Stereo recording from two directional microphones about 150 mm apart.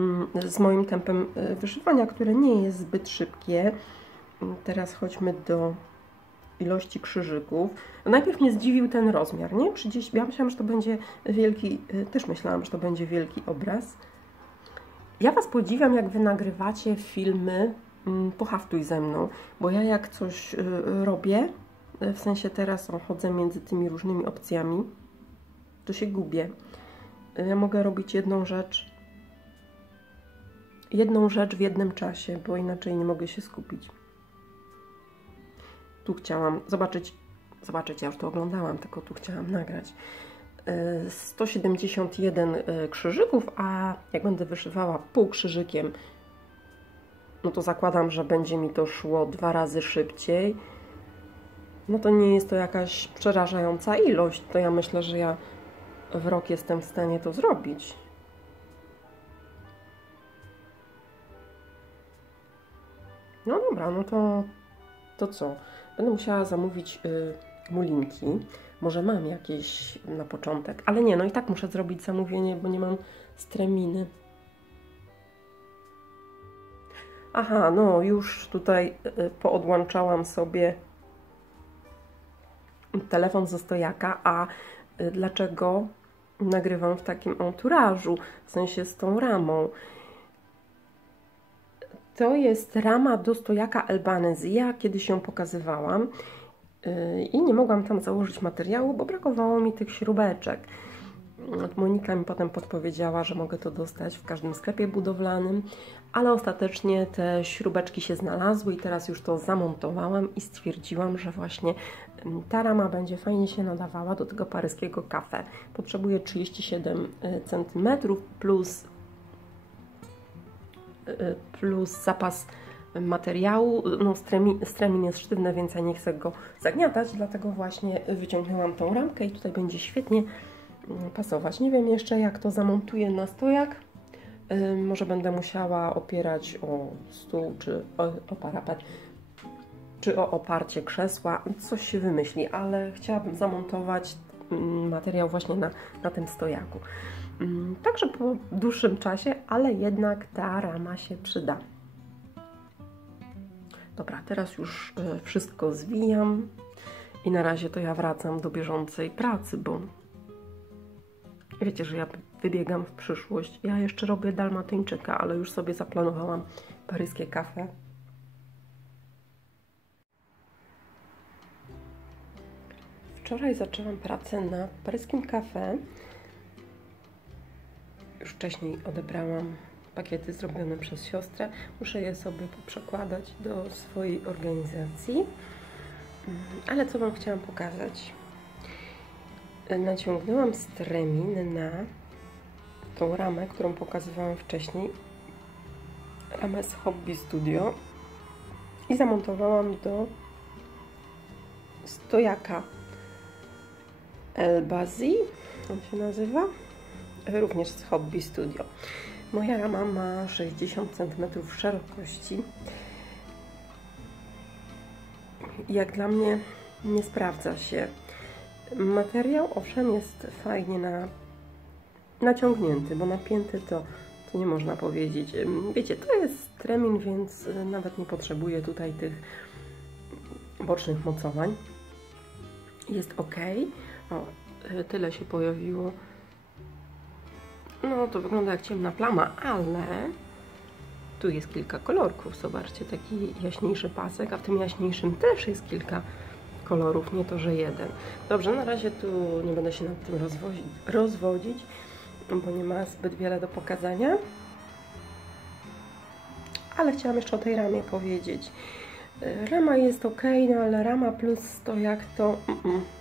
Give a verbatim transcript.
z moim tempem wyszywania, które nie jest zbyt szybkie. Teraz chodźmy do ilości krzyżyków. Najpierw mnie zdziwił ten rozmiar, nie? trzydzieści, ja myślałam, że to będzie wielki, też myślałam, że to będzie wielki obraz. Ja Was podziwiam, jak Wy nagrywacie filmy Pohaftuj ze mną, bo ja jak coś robię, w sensie teraz chodzę między tymi różnymi opcjami, to się gubię. Ja mogę robić jedną rzecz, jedną rzecz w jednym czasie, bo inaczej nie mogę się skupić. Tu chciałam zobaczyć, zobaczyć, ja już to oglądałam, tylko tu chciałam nagrać. sto siedemdziesiąt jeden krzyżyków, a jak będę wyszywała pół krzyżykiem, no to zakładam, że będzie mi to szło dwa razy szybciej. No to nie jest to jakaś przerażająca ilość, to ja myślę, że ja w rok jestem w stanie to zrobić. No dobra, no to, to co? Będę musiała zamówić y, mulinki. Może mam jakieś na początek, ale nie, no i tak muszę zrobić zamówienie, bo nie mam streminy. Aha, no już tutaj y, poodłączałam sobie telefon ze stojaka, a y, dlaczego nagrywam w takim anturażu, w sensie z tą ramą? To jest rama do stojaka Albanese. Ja kiedyś ją pokazywałam yy, i nie mogłam tam założyć materiału, bo brakowało mi tych śrubeczek. Monika mi potem podpowiedziała, że mogę to dostać w każdym sklepie budowlanym, ale ostatecznie te śrubeczki się znalazły i teraz już to zamontowałam i stwierdziłam, że właśnie ta rama będzie fajnie się nadawała do tego paryskiego cafe. Potrzebuję trzydzieści siedem centymetrów plus plus zapas materiału. No, stremin, stremin jest sztywny, więc ja nie chcę go zagniatać, dlatego właśnie wyciągnęłam tą ramkę i tutaj będzie świetnie pasować. Nie wiem jeszcze, jak to zamontuję na stojak. Yy, może będę musiała opierać o stół, czy o, o parapet, czy o oparcie krzesła. Coś się wymyśli, ale chciałabym zamontować materiał właśnie na, na tym stojaku. Także po dłuższym czasie, ale jednak ta rama się przyda. Dobra, teraz już wszystko zwijam i na razie to ja wracam do bieżącej pracy, bo wiecie, że ja wybiegam w przyszłość. Ja jeszcze robię Dalmatyńczyka, ale już sobie zaplanowałam paryskie cafe. Wczoraj zaczęłam pracę na paryskim cafe. Już wcześniej odebrałam pakiety zrobione przez siostrę. Muszę je sobie poprzekładać do swojej organizacji. Ale co Wam chciałam pokazać? Naciągnęłam stremin na tą ramę, którą pokazywałam wcześniej. Ramę z Hobby Studio. I zamontowałam do stojaka Albanese. On się nazywa. Również z Hobby Studio. Moja rama ma sześćdziesiąt centymetrów szerokości. Jak dla mnie nie sprawdza się. Materiał owszem jest fajnie na, naciągnięty, bo napięty to, to nie można powiedzieć. Wiecie, to jest stremin, więc nawet nie potrzebuję tutaj tych bocznych mocowań. Jest ok. O, tyle się pojawiło. No to wygląda jak ciemna plama, ale tu jest kilka kolorków. Zobaczcie, taki jaśniejszy pasek, a w tym jaśniejszym też jest kilka kolorów, nie to, że jeden. Dobrze, na razie tu nie będę się nad tym rozwodzić, rozwodzić bo nie ma zbyt wiele do pokazania. Ale chciałam jeszcze o tej ramie powiedzieć. Rama jest ok, no ale rama plus stojak to mm -mm,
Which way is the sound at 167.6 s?
15° left (ahead or behind).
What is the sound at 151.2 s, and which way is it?
Speech, 25° left (ahead or behind).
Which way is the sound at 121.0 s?
5° right (ahead or behind).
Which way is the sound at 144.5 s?
40° left (ahead or behind).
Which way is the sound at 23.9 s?
25° left (ahead or behind).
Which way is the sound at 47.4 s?
25° left (ahead or behind).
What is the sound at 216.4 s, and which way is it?
Speech, centre (ahead or behind).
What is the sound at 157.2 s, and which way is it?
Speech, centre (ahead or behind).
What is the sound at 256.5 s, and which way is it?
Speech, 5° left (ahead or behind).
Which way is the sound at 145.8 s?
15° left (ahead or behind).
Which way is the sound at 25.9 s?
20° left (ahead or behind).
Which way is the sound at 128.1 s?
50° left (ahead or behind).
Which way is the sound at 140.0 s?
20° left (ahead or behind).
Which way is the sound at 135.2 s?
15° left (ahead or behind).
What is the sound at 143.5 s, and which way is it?
Speech, 10° left (ahead or behind).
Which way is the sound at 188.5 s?
Centre (ahead or behind).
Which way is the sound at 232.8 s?
10° left (ahead or behind).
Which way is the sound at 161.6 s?
10° left (ahead or behind).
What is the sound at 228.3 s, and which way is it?
Speech, 10° left (ahead or behind).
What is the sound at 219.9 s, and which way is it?
Speech, 15° left (ahead or behind).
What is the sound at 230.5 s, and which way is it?
Speech, 15° left (ahead or behind).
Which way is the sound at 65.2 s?
30° left (ahead or behind).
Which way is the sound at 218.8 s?
Centre (ahead or behind).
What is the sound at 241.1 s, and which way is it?
Speech, 5° left (ahead or behind).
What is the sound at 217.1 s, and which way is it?
Speech, 15° left (ahead or behind).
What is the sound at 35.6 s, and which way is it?
Speech, 25° left (ahead or behind).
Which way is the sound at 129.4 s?
20° left (ahead or behind).